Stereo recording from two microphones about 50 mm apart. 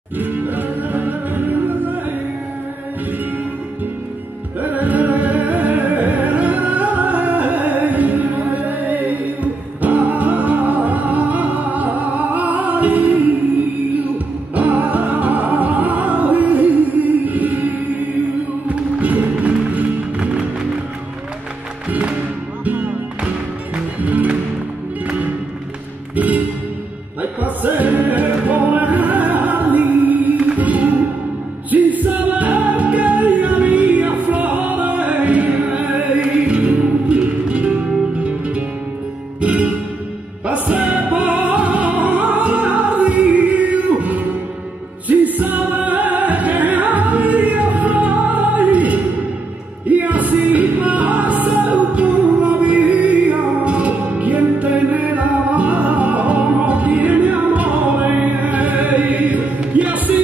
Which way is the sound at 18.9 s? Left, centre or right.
Right.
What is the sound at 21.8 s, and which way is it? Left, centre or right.
Music, right.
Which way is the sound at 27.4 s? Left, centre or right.
Right.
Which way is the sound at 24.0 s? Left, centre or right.
Right.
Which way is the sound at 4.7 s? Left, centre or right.
Right.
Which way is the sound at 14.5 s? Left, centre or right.
Right.